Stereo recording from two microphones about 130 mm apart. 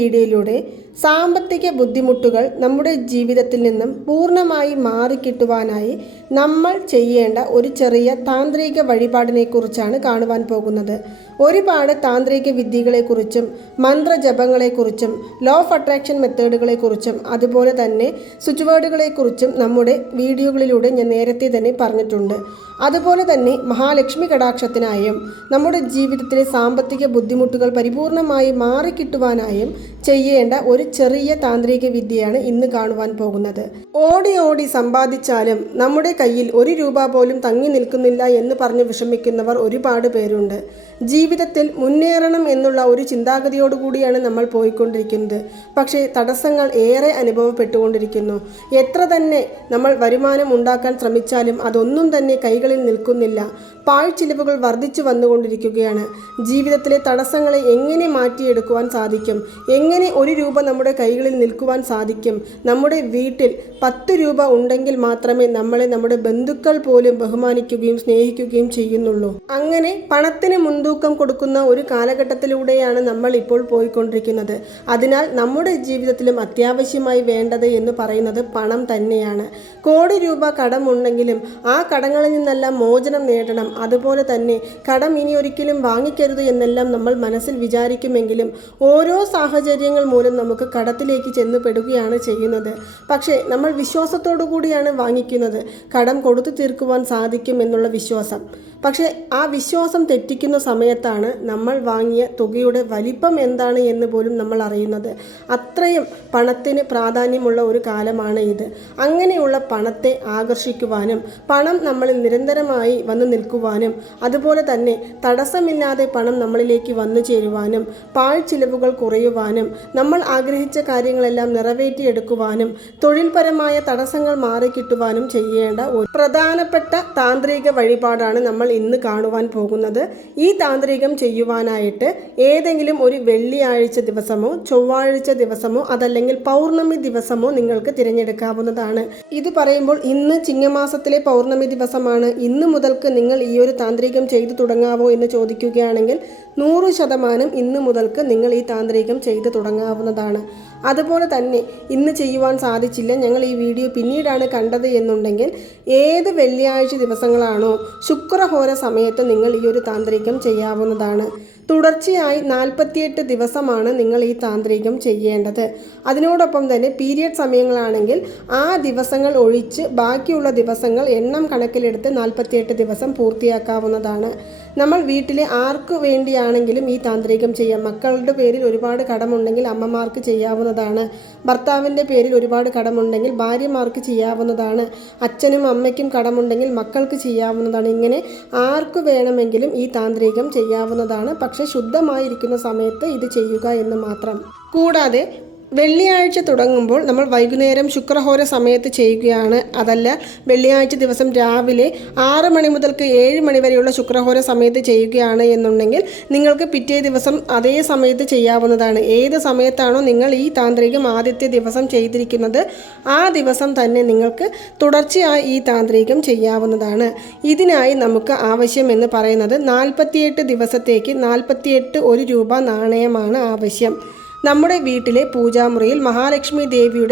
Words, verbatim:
വീഡിയോയിലൂടെ സാമ്പത്തിക ബുദ്ധിമുട്ടുകൾ നമ്മുടെ ജീവിതത്തിൽ നിന്നും പൂർണ്ണമായി മാറിക്കിട്ടുവാനായി നമ്മൾ ചെയ്യേണ്ട ഒരു ചെറിയ താന്ത്രിക വഴിപാടിനെ കുറിച്ചാണ് കാണുവാൻ പോകുന്നത്. ഒരുപാട് താന്ത്രിക വിദ്യകളെക്കുറിച്ചും മന്ത്രജപങ്ങളെക്കുറിച്ചും ലോ ഓഫ് അട്രാക്ഷൻ മെത്തേഡുകളെക്കുറിച്ചും അതുപോലെ തന്നെ സ്വിച്ച് വേർഡുകളെക്കുറിച്ചും നമ്മുടെ വീഡിയോകളിലൂടെ ഞാൻ നേരത്തെ തന്നെ പറഞ്ഞിട്ടുണ്ട്. അതുപോലെ തന്നെ മഹാലക്ഷ്മി കടാക്ഷത്തിനായും നമ്മുടെ ജീവിതത്തിലെ സാമ്പത്തിക ബുദ്ധിമുട്ടുകൾ പരിപൂർണമായി മാറിക്കിട്ടുവാനായും ചെയ്യേണ്ട ഒരു ചെറിയ താന്ത്രിക വിദ്യയാണ് ഇന്ന് കാണുവാൻ പോകുന്നത്. ഓടി ഓടി സമ്പാദിച്ചാലും നമ്മുടെ കയ്യിൽ ഒരു രൂപ പോലും തങ്ങി നിൽക്കുന്നില്ല എന്ന് പറഞ്ഞ് വിഷമിക്കുന്നവർ ഒരുപാട് പേരുണ്ട്. ജീവിതത്തിൽ മുന്നേറണം എന്നുള്ള ഒരു ചിന്താഗതിയോടുകൂടിയാണ് നമ്മൾ പോയിക്കൊണ്ടിരിക്കുന്നത്. പക്ഷേ തടസ്സങ്ങൾ ഏറെ അനുഭവപ്പെട്ടുകൊണ്ടിരിക്കുന്നു. എത്ര തന്നെ നമ്മൾ വരുമാനം ഉണ്ടാക്കാൻ ശ്രമിച്ചാലും അതൊന്നും തന്നെ കൈകളിൽ നിൽക്കുന്നില്ല. പാഴ്ചിലവുകൾ വർദ്ധിച്ചു വന്നുകൊണ്ടിരിക്കുകയാണ്. ജീവിതത്തിലെ തടസ്സങ്ങളെ എങ്ങനെ മാറ്റിയെടുക്കുവാൻ സാധിക്കും? എങ്ങനെ ഒരു രൂപ നമ്മുടെ കൈകളിൽ നിൽക്കുവാൻ സാധിക്കും? നമ്മുടെ വീട്ടിൽ പത്ത് രൂപ ഉണ്ടെങ്കിൽ മാത്രമേ നമ്മളെ നമ്മുടെ ബന്ധുക്കൾ പോലും ബഹുമാനിക്കുകയും സ്നേഹിക്കുകയും ചെയ്യുന്നുള്ളൂ. അങ്ങനെ പണത്തിന് മുൻതൂക്കം കൊടുക്കുന്ന ഒരു കാലഘട്ടത്തിലൂടെയാണ് നമ്മൾ ഇപ്പോൾ പോയിക്കൊണ്ടിരിക്കുന്നത്. അതിനാൽ നമ്മുടെ ജീവിതത്തിലും അത്യാവശ്യമായി വേണ്ടത് എന്ന് പറയുന്നത് പണം തന്നെയാണ്. കോടി രൂപ കടമുണ്ടെങ്കിലും ആ കടങ്ങളിൽ നിന്നെല്ലാം മോചനം നേടണം. അതുപോലെ തന്നെ കടം ഇനി ഒരിക്കലും വാങ്ങിക്കരുത് എന്നെല്ലാം നമ്മൾ മനസ്സിൽ വിചാരിക്കുമെങ്കിലും ഓരോ സാഹചര്യങ്ങൾ മൂലം നമുക്ക് കടത്തിലേക്ക് ചെന്ന് പെടുകയാണ് ചെയ്യുന്നത്. പക്ഷേ നമ്മൾ വിശ്വാസത്തോടു കൂടിയാണ് വാങ്ങിക്കുന്നത്. കടം കൊടുത്തു തീർക്കുവാൻ സാധിക്കും എന്നുള്ള വിശ്വാസം. പക്ഷേ ആ വിശ്വാസം തെറ്റിക്കുന്ന സമയത്താണ് നമ്മൾ വാങ്ങിയ തുകയുടെ വലിപ്പം എന്താണ് എന്ന് പോലും നമ്മൾ അറിയുന്നത്. അത്രയും പണത്തിന് പ്രാധാന്യമുള്ള ഒരു കാലമാണ് ഇത്. അങ്ങനെയുള്ള പണത്തെ ആകർഷിക്കുവാനും പണം നമ്മളിൽ നിരന്തരമായി വന്നു നിൽക്കുവാനും അതുപോലെ തന്നെ തടസ്സമില്ലാതെ പണം നമ്മളിലേക്ക് വന്നു ചേരുവാനും പാഴ്ചിലവുകൾ കുറയുവാനും നമ്മൾ ആഗ്രഹിച്ച കാര്യങ്ങളെല്ലാം നിറവേറ്റിയെടുക്കുവാനും തൊഴിൽപരമായ തടസ്സങ്ങൾ മാറിക്കിട്ടുവാനും ചെയ്യേണ്ട ഒരു പ്രധാനപ്പെട്ട താന്ത്രിക വഴിപാടാണ് നമ്മൾ ഇന്ന് കാണുവാൻ പോകുന്നത്. ഈ താന്ത്രികം ചെയ്യുവാനായിട്ട് ഏതെങ്കിലും ഒരു വെള്ളിയാഴ്ച ദിവസമോ ചൊവ്വാഴ്ച ദിവസമോ അതല്ലെങ്കിൽ പൗർണമി ദിവസമോ നിങ്ങൾക്ക് തിരഞ്ഞെടുക്കാവുന്നതാണ്. ഇത് പറയുമ്പോൾ ഇന്ന് ചിങ്ങമാസത്തിലെ പൗർണമി ദിവസമാണ്. ഇന്ന് മുതൽക്ക് നിങ്ങൾ ഈ ഒരു താന്ത്രികം ചെയ്തു തുടങ്ങാവോ എന്ന് ചോദിക്കുകയാണെങ്കിൽ നൂറ് ശതമാനം ഇന്ന് മുതൽക്ക് നിങ്ങൾ ഈ താന്ത്രികം ചെയ്തു തുടങ്ങാവുന്നതാണ്. അതുപോലെ തന്നെ ഇന്ന് ചെയ്യുവാൻ സാധിച്ചില്ല, ഞങ്ങൾ ഈ വീഡിയോ പിന്നീടാണ് കണ്ടത് എന്നുണ്ടെങ്കിൽ ഏത് വെള്ളിയാഴ്ച ദിവസങ്ങളാണോ ശുക്രഹോര സമയത്ത് നിങ്ങൾ ഈ ഒരു താന്ത്രികം ചെയ്യാവുന്നതാണ്. തുടർച്ചയായി നാൽപ്പത്തിയെട്ട് ദിവസമാണ് നിങ്ങൾ ഈ താന്ത്രികം ചെയ്യേണ്ടത്. അതിനോടൊപ്പം തന്നെ പീരിയഡ് സമയങ്ങളാണെങ്കിൽ ആ ദിവസങ്ങൾ ഒഴിച്ച് ബാക്കിയുള്ള ദിവസങ്ങൾ എണ്ണം കണക്കിലെടുത്ത് നാൽപ്പത്തിയെട്ട് ദിവസം പൂർത്തിയാക്കാവുന്നതാണ്. നമ്മൾ വീട്ടിലെ ആർക്ക് വേണ്ടിയാണെങ്കിലും ഈ താന്ത്രികം ചെയ്യാം. മക്കളുടെ പേരിൽ ഒരുപാട് കടമുണ്ടെങ്കിൽ അമ്മമാർക്ക് ചെയ്യാവുന്നതാണ്. ഭർത്താവിൻ്റെ പേരിൽ ഒരുപാട് കടമുണ്ടെങ്കിൽ ഭാര്യമാർക്ക് ചെയ്യാവുന്നതാണ്. അച്ഛനും അമ്മയ്ക്കും കടമുണ്ടെങ്കിൽ മക്കൾക്ക് ചെയ്യാവുന്നതാണ്. ഇങ്ങനെ ആർക്ക് വേണമെങ്കിലും ഈ താന്ത്രികം ചെയ്യാവുന്നതാണ്. പക്ഷേ ശുദ്ധമായിരിക്കുന്ന സമയത്ത് ഇത് ചെയ്യുക എന്ന് മാത്രം. കൂടാതെ വെള്ളിയാഴ്ച തുടങ്ങുമ്പോൾ നമ്മൾ വൈകുന്നേരം ശുക്രഹോര സമയത്ത് ചെയ്യുകയാണ്. അതല്ല വെള്ളിയാഴ്ച ദിവസം രാവിലെ ആറ് മണി മുതൽക്ക് ഏഴ് മണി വരെയുള്ള ശുക്രഹോര സമയത്ത് ചെയ്യുകയാണ് എന്നുണ്ടെങ്കിൽ നിങ്ങൾക്ക് പിറ്റേ ദിവസം അതേ സമയത്ത് ചെയ്യാവുന്നതാണ്. ഏത് സമയത്താണോ നിങ്ങൾ ഈ താന്ത്രികം ആദ്യത്തെ ദിവസം ചെയ്തിരിക്കുന്നത് ആ ദിവസം തന്നെ നിങ്ങൾക്ക് തുടർച്ചയായി ഈ താന്ത്രികം ചെയ്യാവുന്നതാണ്. ഇതിനായി നമുക്ക് ആവശ്യം എന്ന് പറയുന്നത് നാൽപ്പത്തിയെട്ട് ദിവസത്തേക്ക് നാൽപ്പത്തിയെട്ട് ഒരു രൂപ നാണയമാണ് ആവശ്യം. നമ്മുടെ വീട്ടിലെ പൂജാമുറിയിൽ മഹാലക്ഷ്മി ദേവിയുടെ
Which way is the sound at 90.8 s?
30° right (ahead or behind).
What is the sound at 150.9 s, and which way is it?
A woman's voice, 20° right (ahead or behind).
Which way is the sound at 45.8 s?
30° right (ahead or behind).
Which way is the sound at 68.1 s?
35° right (ahead or behind).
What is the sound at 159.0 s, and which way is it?
A woman's voice, 30° right (ahead or behind).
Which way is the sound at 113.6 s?
30° right (ahead or behind).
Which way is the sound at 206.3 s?
15° right (ahead or behind).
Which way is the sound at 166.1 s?
25° right (ahead or behind).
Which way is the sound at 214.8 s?
20° right (ahead or behind).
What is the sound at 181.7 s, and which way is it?
A woman's voice, 25° right (ahead or behind).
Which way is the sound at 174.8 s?
20° right (ahead or behind).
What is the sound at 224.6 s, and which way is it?
A woman's voice, 10° right (ahead or behind).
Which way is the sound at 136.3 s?
20° right (ahead or behind).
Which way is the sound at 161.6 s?
20° right (ahead or behind).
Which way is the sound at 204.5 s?
30° right (ahead or behind).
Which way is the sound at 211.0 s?
25° right (ahead or behind).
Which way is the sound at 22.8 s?
35° right (ahead or behind).